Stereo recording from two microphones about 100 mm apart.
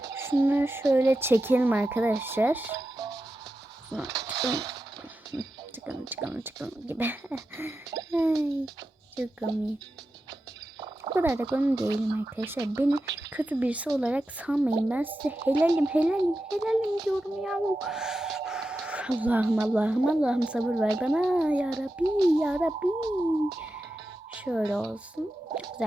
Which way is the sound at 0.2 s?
25° right (ahead or behind).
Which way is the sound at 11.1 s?
25° right (ahead or behind).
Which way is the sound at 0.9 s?
25° right (ahead or behind).